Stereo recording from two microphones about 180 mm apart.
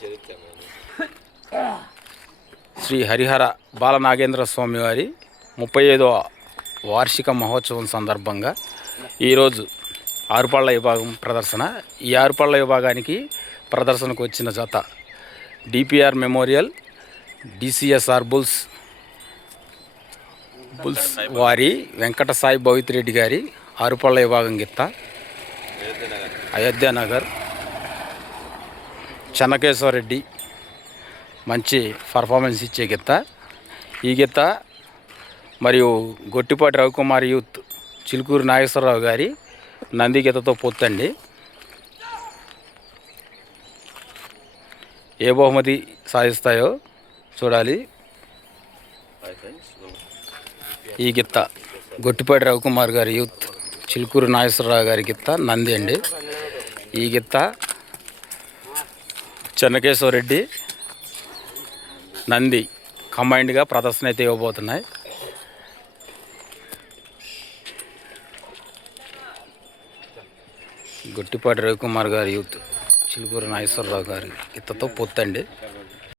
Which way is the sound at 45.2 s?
5° right (ahead or behind).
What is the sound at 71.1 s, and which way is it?
Speech, 5° right (ahead or behind).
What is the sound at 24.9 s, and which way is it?
Vehicle, 65° right (ahead or behind).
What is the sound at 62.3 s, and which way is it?
Speech, centre (ahead or behind).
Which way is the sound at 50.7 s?
5° right (ahead or behind).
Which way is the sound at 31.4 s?
5° right (ahead or behind).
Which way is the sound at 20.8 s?
Centre (ahead or behind).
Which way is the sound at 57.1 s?
5° right (ahead or behind).